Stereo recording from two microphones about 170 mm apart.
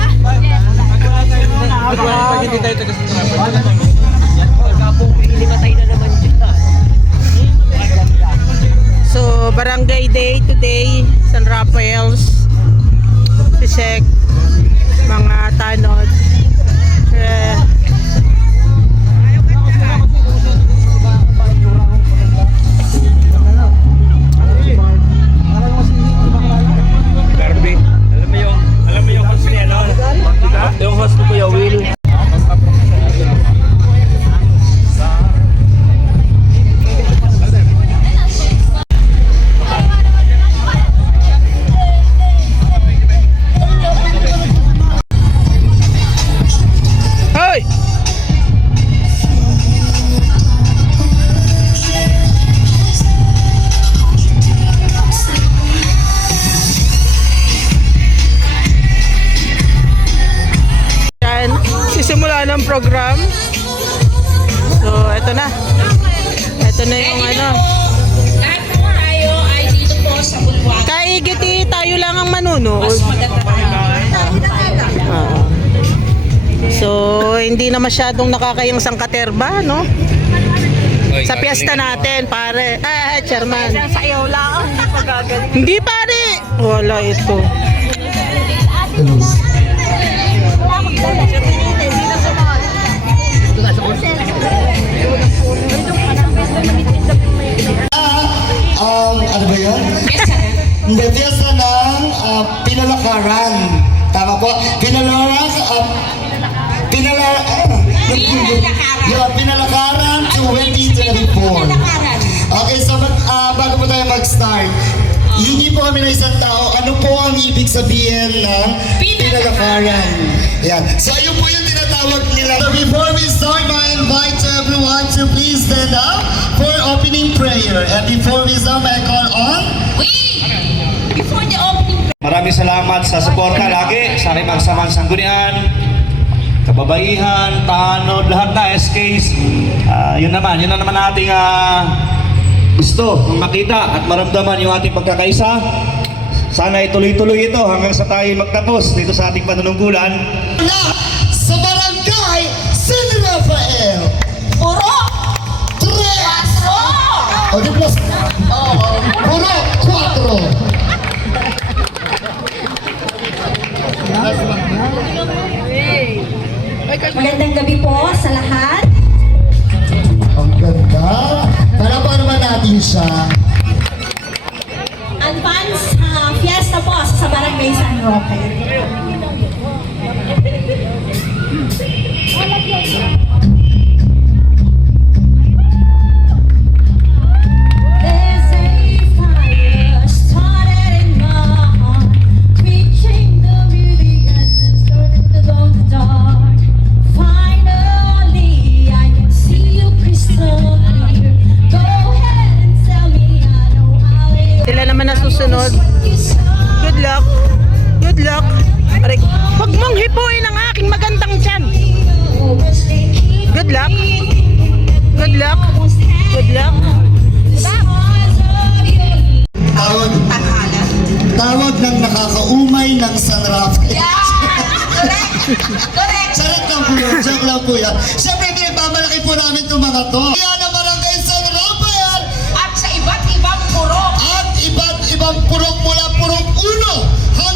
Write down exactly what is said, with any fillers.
Pag hindi tayo taga-subscriber. So, Barangay Day today, San Rafael's, Sisek, mga tanod. Eh, Garby, alam mo yung, alam mo yung host niya, no? Yung host ni Kuya Will. Simula ng program. So, eto na. Eto na yung ano. Lahat po tayo ay dito po sa Bulwak. Kaigiti tayo lang ang manunood. Mas maganda tayo. Ah. So, hindi na masyadong nakakayang sangkaterba, no? Sa piyesta natin, pare. Ah, chairman. Sa iyo lang, hindi pa gagaling. Hindi, pare. Wala ito. Um, ano ba yun? Hindi, piyesta ng uh, pinalakaran. Tama po? Pinalakaran, uh, pinalakaran, uh, yeah, pinalakaran twenty twenty-four. Okay, so uh, bago po tayo mag-start, hindi po kami na isang tao. Ano po ang ibig sabihin ng pinalakaran? Yan. So, ayun po yung tinatawag nila. So, before we start, I invite everyone to please stand up for opening prayer. And before we start, I call on... Wait! Before the opening prayer. Maraming salamat sa suporta lagi sa aking magsamang sanggunian, kababaihan, tanod, lahat na S Ks. Uh, yun naman, yun na naman ating uh, gusto makita at maramdaman yung ating pagkakaisa. Sana ituloy-tuloy ito hanggang sa tayo magtapos dito sa ating panunungkulan. Na sa Barangay San Rafael. Puro tres. O di plus. Puro cuatro. Magandang gabi po sa lahat. Ang ganda. Para po naman natin siya. Advance uh, fiesta po sa Barangay San Roque. Susunod. Good luck. Good luck. Aray, huwag mong hipuin ang aking magandang tiyan. Good luck. Good luck. Good luck. Tawag, tawag ng nakakaumay ng San Rafael. Yeah! Correct! Correct! Sarap lang po yun. Joke lang po yan. Siyempre, pinagmamalaki po namin itong mga to. Kaya na Barangay San Rafael at sa iba't ibang purok. At iba't ibang purok mula purok uno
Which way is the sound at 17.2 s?
10° left (ahead or behind).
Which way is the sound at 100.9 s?
85° left.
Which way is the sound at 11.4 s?
25° left (ahead or behind).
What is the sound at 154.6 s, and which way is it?
Speech, 45° left (ahead or behind).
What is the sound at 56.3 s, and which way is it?
Music, 90° left.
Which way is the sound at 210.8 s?
Centre (ahead or behind).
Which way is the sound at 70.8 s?
25° left (ahead or behind).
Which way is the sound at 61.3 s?
10° left (ahead or behind).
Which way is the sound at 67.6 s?
90° left.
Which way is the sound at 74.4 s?
45° right (ahead or behind).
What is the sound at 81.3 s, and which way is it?
Speech, 20° left (ahead or behind).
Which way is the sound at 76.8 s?
30° left (ahead or behind).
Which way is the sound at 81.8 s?
5° left (ahead or behind).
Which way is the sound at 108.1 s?
90° left.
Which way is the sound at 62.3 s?
5° left (ahead or behind).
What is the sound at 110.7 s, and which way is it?
Music, 80° left.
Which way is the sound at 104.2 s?
80° left.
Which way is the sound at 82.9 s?
25° left (ahead or behind).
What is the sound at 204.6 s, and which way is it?
Music, 15° left (ahead or behind).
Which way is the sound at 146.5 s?
45° right (ahead or behind).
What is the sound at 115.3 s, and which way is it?
Music, 90° left.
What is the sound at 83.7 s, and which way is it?
Music, 25° right (ahead or behind).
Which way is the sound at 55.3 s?
75° left (ahead or behind).